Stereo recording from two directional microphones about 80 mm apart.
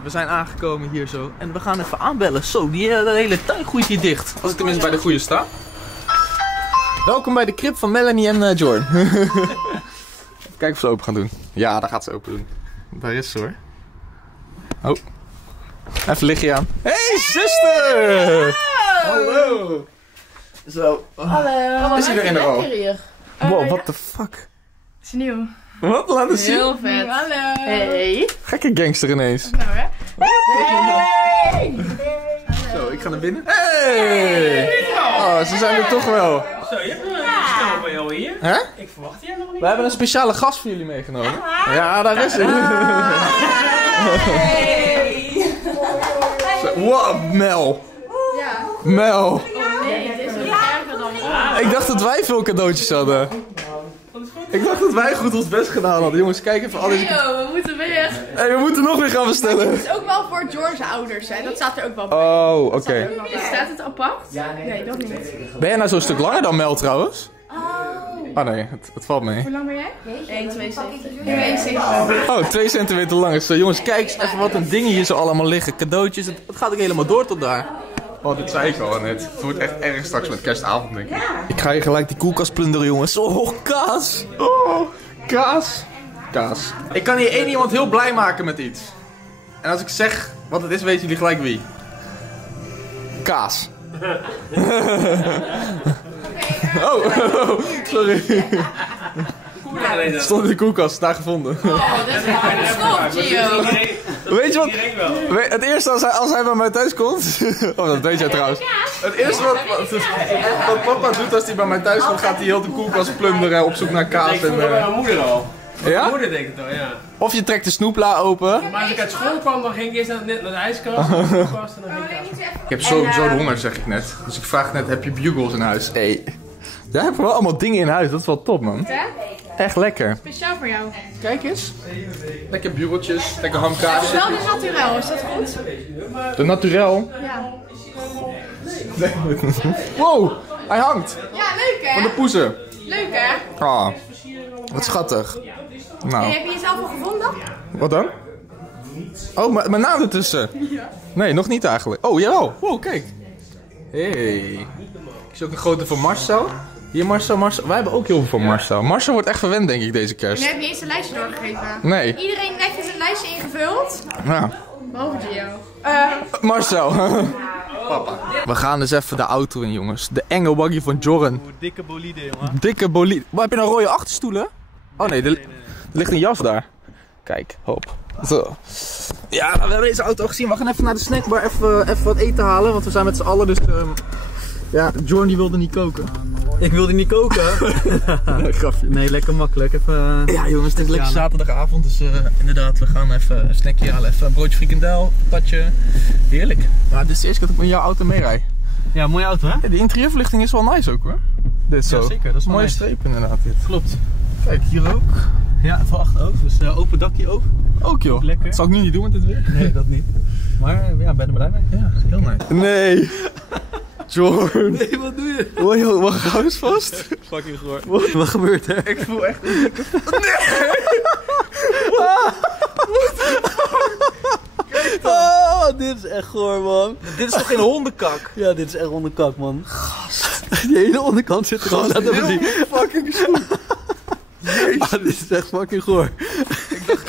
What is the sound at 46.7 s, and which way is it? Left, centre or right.
Speech, centre.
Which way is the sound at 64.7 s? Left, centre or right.
Right.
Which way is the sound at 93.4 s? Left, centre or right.
Right.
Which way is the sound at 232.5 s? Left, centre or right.
Centre.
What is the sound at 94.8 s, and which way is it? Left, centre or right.
Speech, left.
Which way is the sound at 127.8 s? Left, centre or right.
Right.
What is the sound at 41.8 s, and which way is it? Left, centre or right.
Speech, left.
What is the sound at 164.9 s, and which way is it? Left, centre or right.
Speech, centre.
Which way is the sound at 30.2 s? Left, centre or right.
Centre.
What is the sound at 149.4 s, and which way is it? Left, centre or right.
Speech, centre.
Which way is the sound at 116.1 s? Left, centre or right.
Centre.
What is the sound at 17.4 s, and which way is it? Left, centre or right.
Speech, centre.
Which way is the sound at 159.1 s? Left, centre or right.
Left.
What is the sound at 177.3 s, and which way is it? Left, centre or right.
Speech, centre.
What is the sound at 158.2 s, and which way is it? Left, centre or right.
Speech, centre.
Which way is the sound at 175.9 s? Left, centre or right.
Right.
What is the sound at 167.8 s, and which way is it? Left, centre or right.
Speech, centre.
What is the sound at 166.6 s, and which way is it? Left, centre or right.
Speech, left.